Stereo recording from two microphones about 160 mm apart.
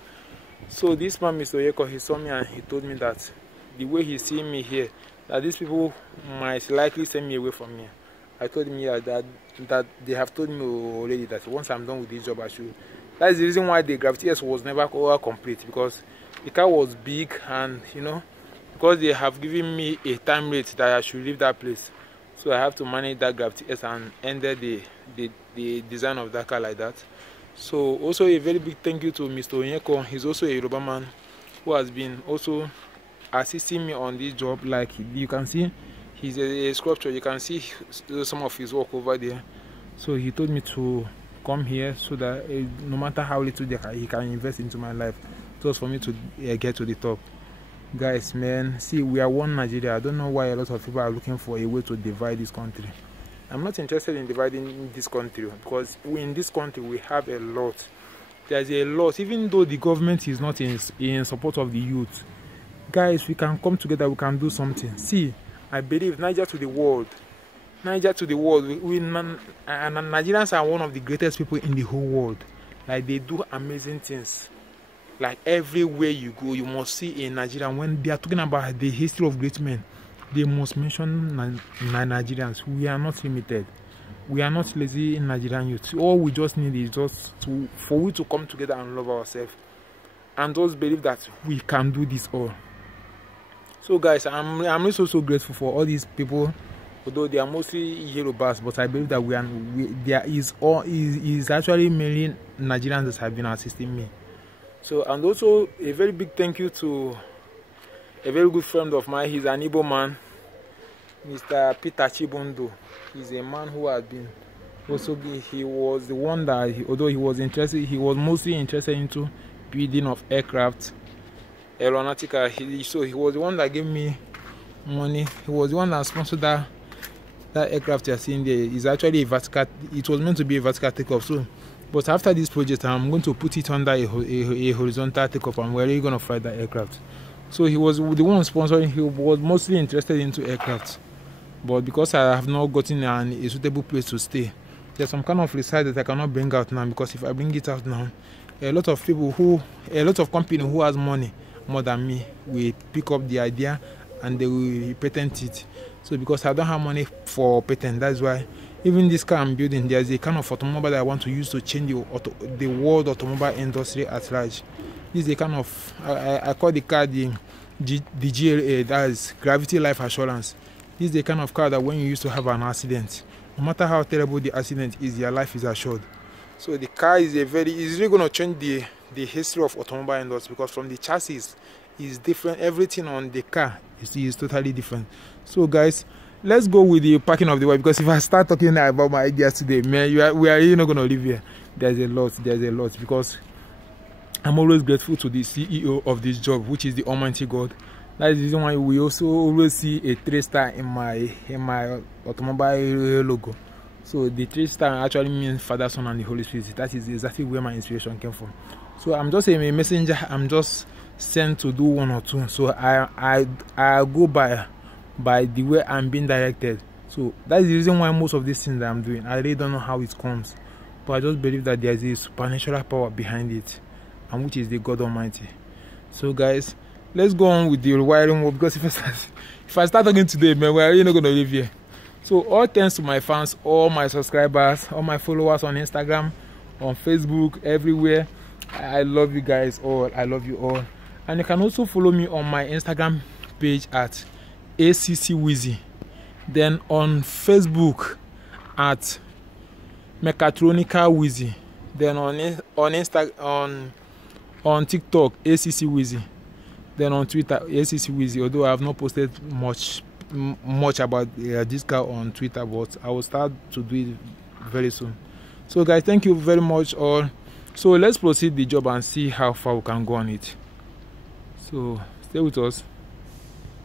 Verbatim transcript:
So this man, Mister Oyeko, he saw me and he told me that the way he see me here, that these people might likely send me away from here. I told him yeah, that that they have told me already that once I'm done with this job, I should. That's the reason why the Gravity S was never complete, because the car was big, and you know, because they have given me a time rate that I should leave that place, so I have to manage that Gravity S and ended the the the design of that car like that. So also a very big thank you to Mister Oyeko. He's also a Yoruba man who has been also assisting me on this job. Like you can see, he's a, a sculptor. You can see some of his work over there. So he told me to come here so that uh, no matter how little they can, he can invest into my life, just for me to uh, get to the top. Guys, man, see, we are one Nigeria. I don't know why a lot of people are looking for a way to divide this country. I'm not interested in dividing this country, because we, in this country we have a lot. There's a lot. Even though the government is not in, in support of the youth, guys, we can come together, we can do something. See, I believe Niger to the world. Niger to the world. We, we and Nigerians are one of the greatest people in the whole world. Like, they do amazing things. Like, everywhere you go, you must see in Nigeria, when they are talking about the history of great men, they must mention Nigerians. We are not limited. We are not lazy in Nigerian youth. All we just need is just to, for we to come together and love ourselves, and just believe that we can do this all. So guys, I'm I'm also so grateful for all these people, although they are mostly Yorubas, but I believe that we are we, there is all is is actually mainly Nigerians that have been assisting me. So, and also a very big thank you to a very good friend of mine. He's an Igbo man, Mister Peter Chibundo. He's a man who has been also, he was the one that, he, although he was interested, he was mostly interested into building of aircraft, aeronautica. He, so he was the one that gave me money. He was the one that sponsored that that aircraft you're seeing there. Is actually a vertical. It was meant to be a vertical takeoff. So, but after this project, I'm going to put it under a, a, a horizontal takeoff, and we're really going to fly that aircraft. So he was the one sponsoring. He was mostly interested into aircraft, but because I have not gotten an, a suitable place to stay, there's some kind of research that I cannot bring out now, because if I bring it out now, a lot of people who, a lot of company who has money more than me will pick up the idea and they will patent it. So because I don't have money for patent, that's why even this car I'm building, there's a kind of automobile that I want to use to change the auto, the world automobile industry at large. This is a kind of, I, I call the car the, G, the G L A, that is Gravity Life Assurance. This is the kind of car that when you used to have an accident, no matter how terrible the accident is, your life is assured. So the car is a very, is really going to change the, the history of automobile industry, because from the chassis is different, everything on the car is, is totally different. So guys, let's go with the packing of the way, because if I start talking about my ideas today, man, you are, we are really not going to live here. There's a lot, there's a lot, because I'm always grateful to the C E O of this job, which is the Almighty God. That is the reason why we also always see a three star in my in my automobile logo. So the three star actually means Father, Son, and the Holy Spirit. That is exactly where my inspiration came from. So I'm just a messenger. I'm just sent to do one or two. So I I I go by by the way I'm being directed. So that's the reason why most of these things that I'm doing, I really don't know how it comes, but I just believe that there is a supernatural power behind it, and which is the God Almighty. So guys, let's go on with the wiring work, because if I start, if I start talking today, man, we're really not going to live here. So all thanks to my fans, all my subscribers, all my followers on Instagram, on Facebook, everywhere. I love you guys all. I love you all. And you can also follow me on my Instagram page at A C C Wizzy. Then on Facebook at Mechatronica Wizzy. Then on on Insta on on TikTok A C C Wizzy. Then on Twitter A C C Wizzy. Although I have not posted much much about uh, this guy on Twitter, but I will start to do it very soon. So guys, thank you very much all. So let's proceed the job and see how far we can go on it. So stay with us.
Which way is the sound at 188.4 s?
20° left (ahead or behind).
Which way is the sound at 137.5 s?
Centre (ahead or behind).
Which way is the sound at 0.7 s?
10° left (ahead or behind).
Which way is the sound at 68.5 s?
5° left (ahead or behind).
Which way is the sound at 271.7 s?
5° left (ahead or behind).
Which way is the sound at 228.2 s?
15° left (ahead or behind).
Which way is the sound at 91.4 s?
10° left (ahead or behind).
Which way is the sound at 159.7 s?
Centre (ahead or behind).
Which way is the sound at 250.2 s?
Centre (ahead or behind).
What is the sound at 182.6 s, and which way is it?
Speech, centre (ahead or behind).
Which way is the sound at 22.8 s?
10° left (ahead or behind).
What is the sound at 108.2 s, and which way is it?
Speech, 10° left (ahead or behind).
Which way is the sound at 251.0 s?
Centre (ahead or behind).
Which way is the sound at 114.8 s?
25° left (ahead or behind).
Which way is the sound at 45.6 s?
10° left (ahead or behind).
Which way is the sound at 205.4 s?
5° left (ahead or behind).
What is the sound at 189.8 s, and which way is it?
Speech, 5° left (ahead or behind).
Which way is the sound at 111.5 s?
20° left (ahead or behind).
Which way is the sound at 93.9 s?
5° left (ahead or behind).